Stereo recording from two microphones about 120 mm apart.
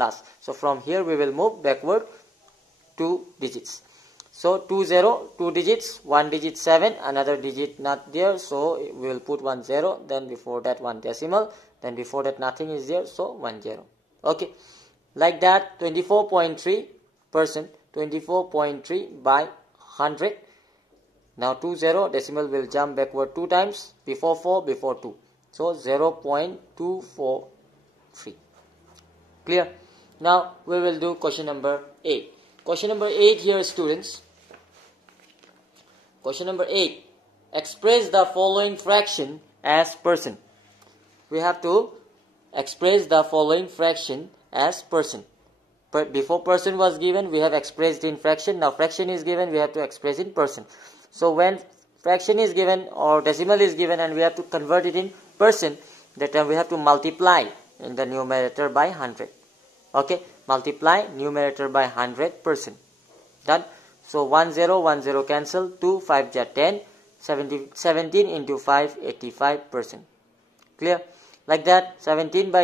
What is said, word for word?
last. So from here we will move backward two digits. So two zero, two digits, one digit seven, another digit not there, so we will put one zero, then before that one decimal, then before that nothing is there, so one zero. Okay, like that twenty-four point three percent, twenty-four point three by one hundred. Now two zero, decimal will jump backward two times, before four, before two, so zero point two four three. Clear? Now we will do question number eight. Question number eight here, students. Question number eight. Express the following fraction as percent. We have to express the following fraction as percent. Per, before percent was given, we have expressed in fraction. Now fraction is given, we have to express in percent. So when fraction is given or decimal is given and we have to convert it in percent, that time we have to multiply in the numerator by one hundred. Okay, multiply numerator by one hundred percent. Done. So one zero, one zero cancel, two, five ja ten, seventeen into five, eighty-five percent. Clear? Like that, seventeen by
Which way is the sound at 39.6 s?
15° right (ahead or behind).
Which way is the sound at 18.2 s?
35° right (ahead or behind).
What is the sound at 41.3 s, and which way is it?
Speech, 30° right (ahead or behind).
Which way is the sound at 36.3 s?
45° right (ahead or behind).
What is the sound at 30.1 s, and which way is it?
Speech, 40° right (ahead or behind).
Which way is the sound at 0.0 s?
25° right (ahead or behind).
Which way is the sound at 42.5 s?
45° right (ahead or behind).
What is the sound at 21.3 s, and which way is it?
Speech, 30° right (ahead or behind).